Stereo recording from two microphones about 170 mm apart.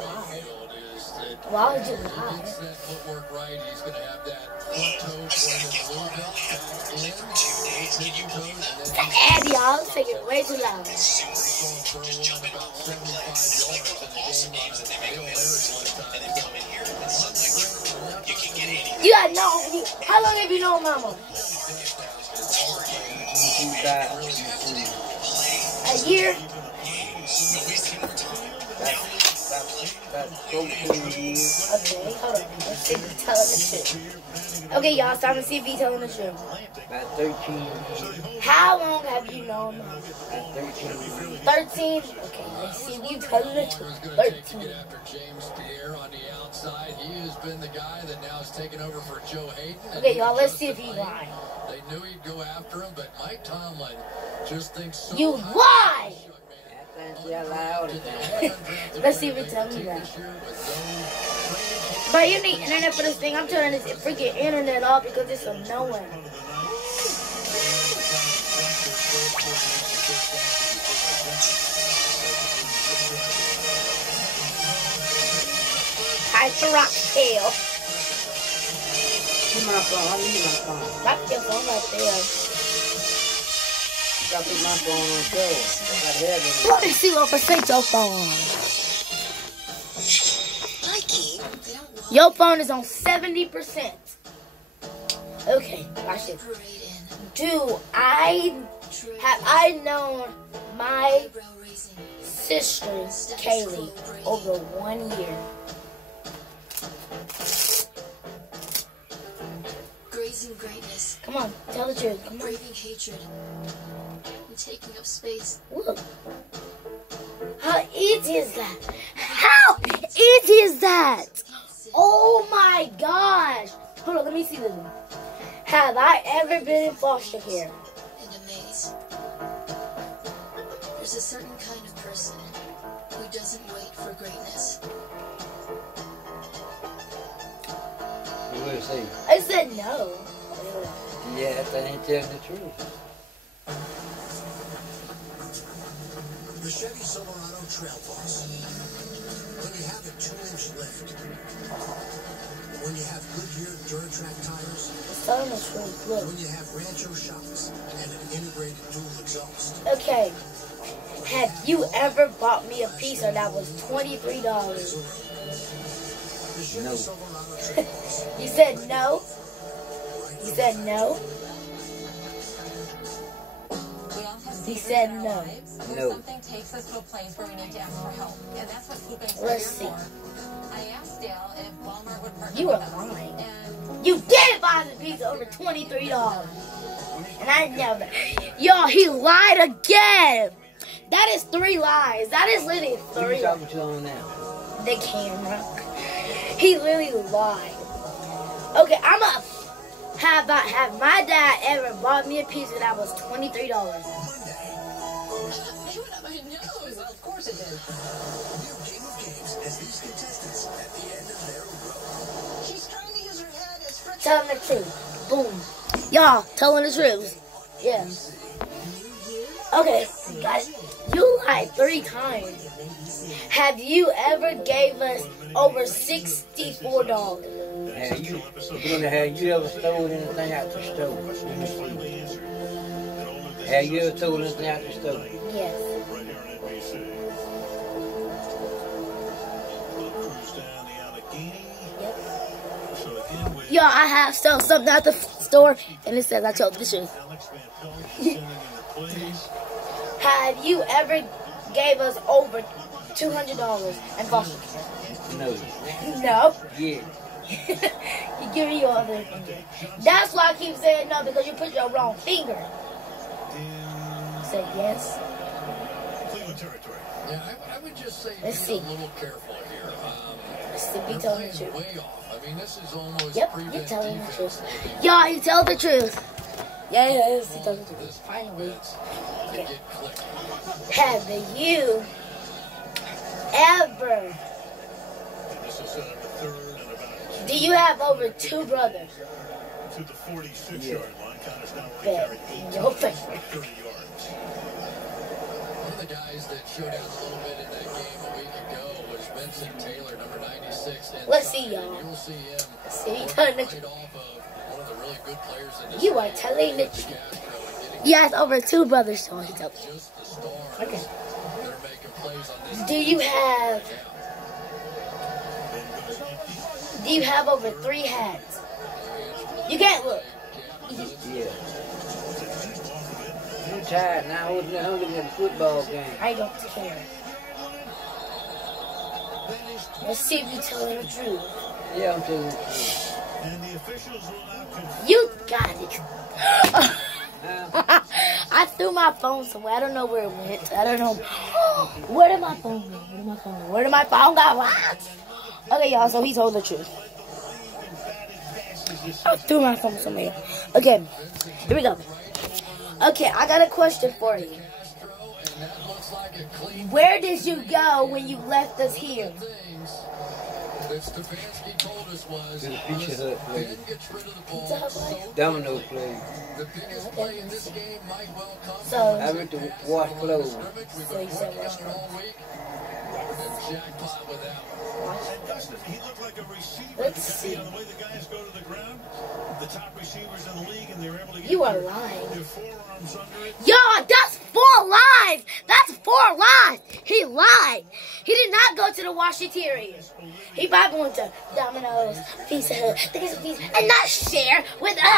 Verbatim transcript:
high. Why would you do high? Footwork right. He's going to have that toe and y'all, I'm thinking way too loud. Just jumping off the flags. Like awesome games that they make a miss. And then come in here and suddenly you can get anything. You got no. How long have you known Mama? A year. That's so cool. Okay, hold on. Let's see if he's telling the truth. Okay, y'all, it's time to see if he's telling the truth. About thirteen. How long have you known Mama? About thirteen. thirteen? Okay, let's see if he's telling the truth. thirteen. After James Pierre on the outside, he has been the guy that now is taking over for Joe Hayden. Okay, y'all, let's see if he's lying. They knew he'd go after him, but Mike Tomlin just thinks so. You lie! Yeah, loud. Let's see if it tells me that. But you need internet for this thing. I'm turning this freaking internet off because it's annoying. Hyper rock tail. Give my phone. I need my phone. Rock your phone right there. I put my phone on show. forty-two percent your phone. Your phone is on seventy percent. Okay, watch it. Do I have I known my sister Kaylee over one year? Grazing greatness. Come on, tell the truth. Come on. Braving hatred. Taking up space. Look. How easy is that? How easy is that? Oh my gosh. Hold on, let me see this one. Have I ever been in foster care? In a maze. There's a certain kind of person who doesn't wait for greatness. What did I say? I said no. Yeah, that ain't telling the truth. The Chevy Silverado Trail Boss. When you have a two-inch lift, when you have Goodyear Duratrack tires, when you have Rancho shocks and an integrated dual exhaust. Okay, have you ever bought me a pizza that was twenty-three dollars? No. You said no? You said no? He said no. No. Something takes us to a place where we need to ask for help, and that's what Food Banks Let's see. For. I asked Dale if Walmart would partner. You were lying. And you did buy the pizza over twenty-three dollars, and I never. Y'all, he lied again. That is three lies. That is literally three. Who are you talking to on now? The camera. He literally lied. Okay, I'm a. How about have my dad ever bought me a pizza that was twenty-three dollars? It went up my nose. Well, of course it did. New Game of Games as these contestants at the end of their rope. She's trying to use her head as friction. Tell them the truth. Boom. Y'all, tell them the truth. Yeah. Okay, guys, you lied three times. Have you ever gave us over sixty-four dollars? Have you, have you ever stole anything out the store? Have you ever stole anything out the store? Yes. Yep. Yo, I have stole something out the store, and it says I told the truth. Have you ever gave us over two hundred dollars in foster care? No. No? Yeah. You give me your other finger. That's why I keep saying no, because you put your wrong finger. Say yes. Cleveland territory. Yeah, I, I would just say Let's be see. a little careful here. Um, Let's see, be telling the truth. Way off. I mean, this is almost yep, you're telling the truth. Y'all, he tell the truth. Yes, he tells the truth. Finally. Okay. Have you ever? Do you have over two brothers? To the forty-six yeah. yard line, Connors now only carried eight no thirty yards. One of the guys that showed out a little bit in that game a week ago was Vincent Taylor, number ninety-six. Let's see, y'all. You'll see him Let's see. Right off of one of the really good players in this You are telling the truth. He has over two brothers, so he tells me. Okay. Do you have... Do you have over three hats? You can't look. Yeah. I'm tired now. I'm looking at a football game. I don't care. Let's see if you're telling the truth. Yeah, I'm telling the truth. And the officials will now confirm. You got it. I threw my phone somewhere. I don't know where it went. I don't know. Where did my phone go? Where did my phone go? Where did my phone go? What? Okay, y'all, so he told the truth. I threw my phone somewhere. Okay, here we go. Okay, I got a question for you. Where did you go when you left us here? To the Pizza Hut place. Pizza Hut place? Domino place. Okay. So, I went to wash clothes. So you said wash clothes? Let's see. You are lying. Yo, that's four lies. That's four lies. He lied. He did not go to the washateria. He probably went to Domino's, Pizza Hut, and not share with us.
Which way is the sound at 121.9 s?
40° left (ahead or behind).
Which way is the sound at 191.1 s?
35° left (ahead or behind).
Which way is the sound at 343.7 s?
20° right (ahead or behind).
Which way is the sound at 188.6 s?
Centre (ahead or behind).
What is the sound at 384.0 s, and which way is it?
A child's voice, 5° left (ahead or behind).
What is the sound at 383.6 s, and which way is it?
Speech, 5° right (ahead or behind).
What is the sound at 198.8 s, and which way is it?
A woman's voice, 5° left (ahead or behind).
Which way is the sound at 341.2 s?
Centre (ahead or behind).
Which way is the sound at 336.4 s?
10° left (ahead or behind).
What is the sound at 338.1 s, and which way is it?
A woman's voice, 15° left (ahead or behind).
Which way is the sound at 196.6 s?
Centre (ahead or behind).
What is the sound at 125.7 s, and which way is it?
A woman's voice, 5° left (ahead or behind).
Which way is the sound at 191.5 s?
25° left (ahead or behind).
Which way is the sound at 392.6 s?
Centre (ahead or behind).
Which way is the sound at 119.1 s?
Centre (ahead or behind).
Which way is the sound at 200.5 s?
Centre (ahead or behind).